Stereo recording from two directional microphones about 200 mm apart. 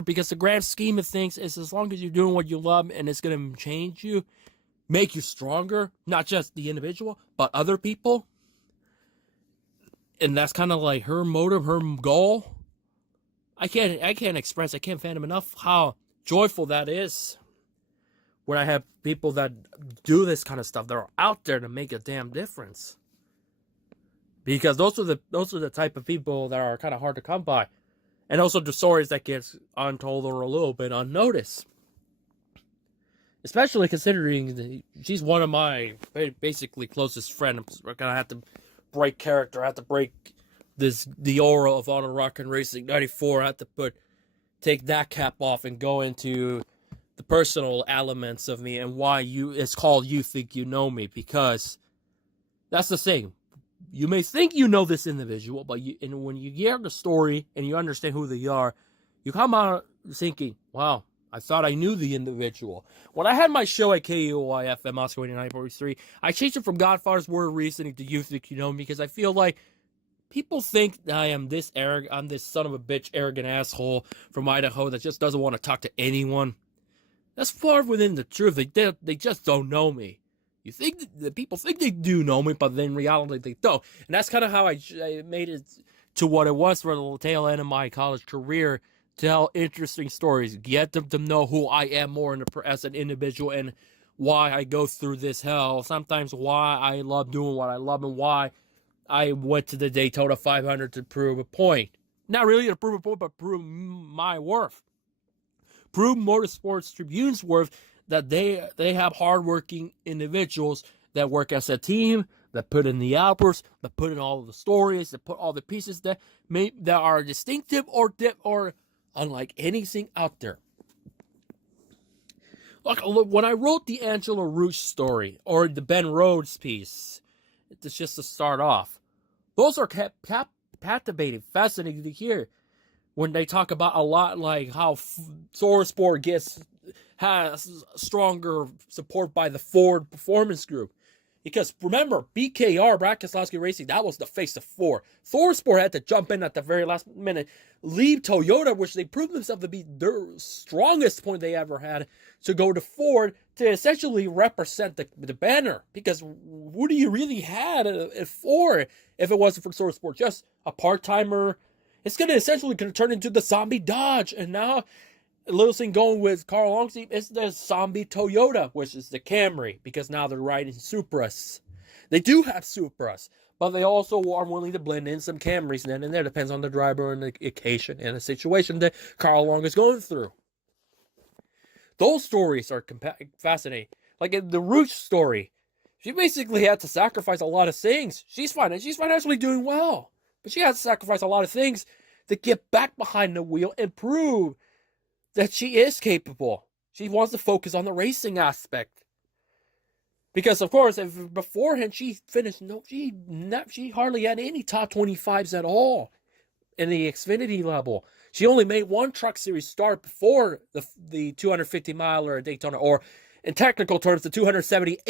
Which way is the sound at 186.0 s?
35° right (ahead or behind).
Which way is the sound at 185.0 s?
50° right (ahead or behind).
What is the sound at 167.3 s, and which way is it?
Speech, 40° right (ahead or behind).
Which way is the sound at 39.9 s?
25° right (ahead or behind).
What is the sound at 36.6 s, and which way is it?
Speech, 40° right (ahead or behind).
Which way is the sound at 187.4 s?
50° right (ahead or behind).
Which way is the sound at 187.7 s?
40° right (ahead or behind).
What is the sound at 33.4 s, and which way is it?
Speech, 15° right (ahead or behind).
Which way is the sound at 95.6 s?
30° right (ahead or behind).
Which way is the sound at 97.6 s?
15° right (ahead or behind).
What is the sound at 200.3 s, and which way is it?
Speech, 35° right (ahead or behind).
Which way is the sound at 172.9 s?
80° right.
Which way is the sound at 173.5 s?
20° right (ahead or behind).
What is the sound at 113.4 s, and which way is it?
Speech, 45° right (ahead or behind).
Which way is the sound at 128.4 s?
10° right (ahead or behind).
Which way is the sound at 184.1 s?
30° right (ahead or behind).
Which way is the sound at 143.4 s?
45° right (ahead or behind).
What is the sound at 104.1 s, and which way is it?
Speech, 25° right (ahead or behind).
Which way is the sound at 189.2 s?
50° right (ahead or behind).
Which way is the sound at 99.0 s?
30° right (ahead or behind).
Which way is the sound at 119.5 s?
35° right (ahead or behind).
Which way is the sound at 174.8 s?
50° right (ahead or behind).